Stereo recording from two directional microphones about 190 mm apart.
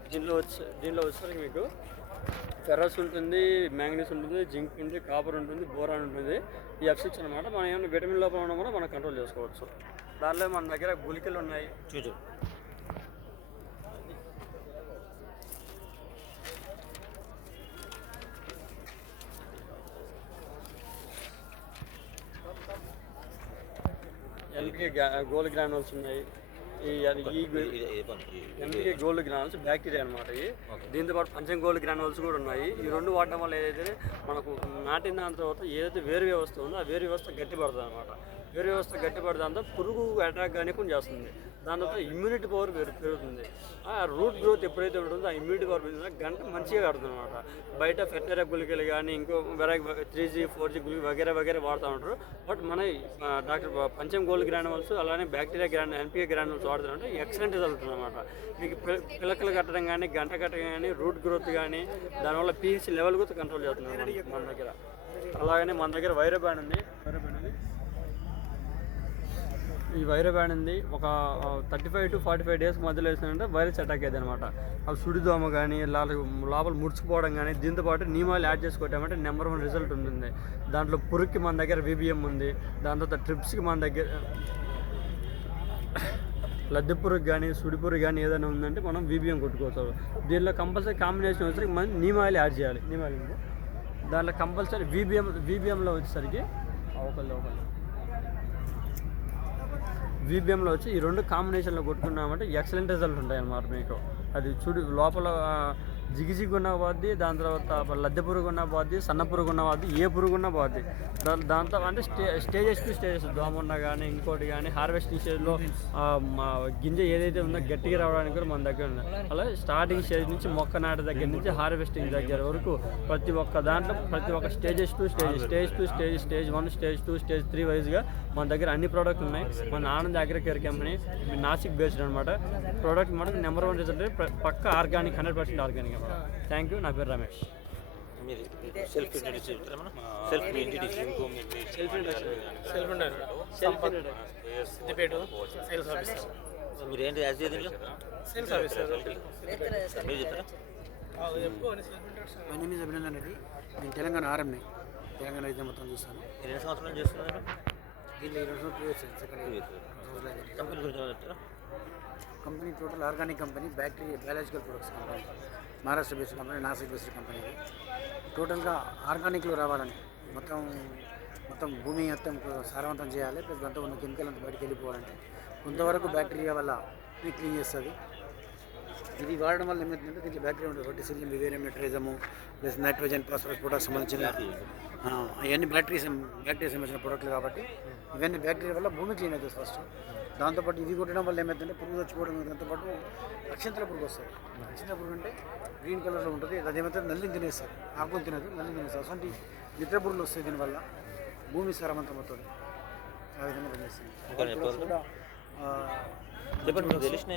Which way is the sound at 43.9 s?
Centre (ahead or behind).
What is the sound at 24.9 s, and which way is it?
Speech, 25° right (ahead or behind).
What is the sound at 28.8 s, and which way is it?
Speech, 20° right (ahead or behind).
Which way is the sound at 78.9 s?
5° left (ahead or behind).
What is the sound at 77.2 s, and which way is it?
Speech, 5° right (ahead or behind).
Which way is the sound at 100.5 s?
10° right (ahead or behind).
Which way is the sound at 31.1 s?
Centre (ahead or behind).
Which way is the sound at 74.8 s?
10° right (ahead or behind).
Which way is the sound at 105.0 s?
15° right (ahead or behind).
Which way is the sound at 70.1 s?
20° right (ahead or behind).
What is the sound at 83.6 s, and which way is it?
Speech, 15° right (ahead or behind).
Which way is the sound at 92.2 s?
30° right (ahead or behind).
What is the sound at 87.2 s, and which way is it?
Speech, 35° right (ahead or behind).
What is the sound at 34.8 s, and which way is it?
Speech, 5° left (ahead or behind).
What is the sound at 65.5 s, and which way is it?
A man's voice, 5° left (ahead or behind).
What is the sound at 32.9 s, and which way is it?
Speech, 5° left (ahead or behind).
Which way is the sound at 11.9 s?
Centre (ahead or behind).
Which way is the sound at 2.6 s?
30° right (ahead or behind).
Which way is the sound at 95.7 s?
20° right (ahead or behind).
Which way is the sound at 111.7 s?
5° right (ahead or behind).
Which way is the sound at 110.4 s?
15° left (ahead or behind).